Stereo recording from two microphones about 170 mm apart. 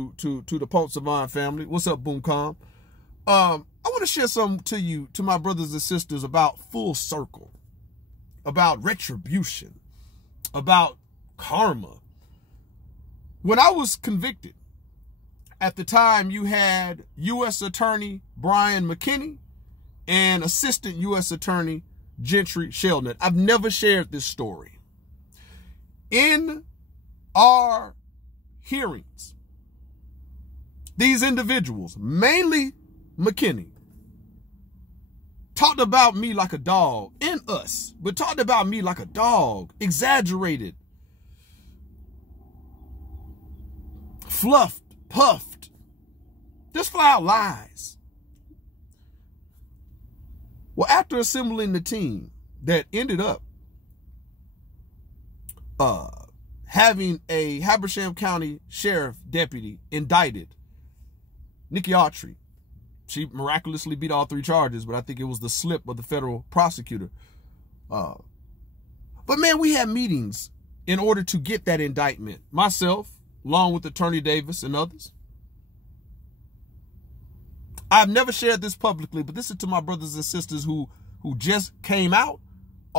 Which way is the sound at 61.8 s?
20° left (ahead or behind).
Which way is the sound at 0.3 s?
20° left (ahead or behind).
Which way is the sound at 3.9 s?
20° left (ahead or behind).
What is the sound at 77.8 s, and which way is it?
Speech, 15° left (ahead or behind).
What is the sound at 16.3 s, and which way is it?
Speech, 30° left (ahead or behind).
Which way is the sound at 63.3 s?
15° left (ahead or behind).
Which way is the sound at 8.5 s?
20° left (ahead or behind).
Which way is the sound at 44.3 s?
20° left (ahead or behind).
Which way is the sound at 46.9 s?
15° left (ahead or behind).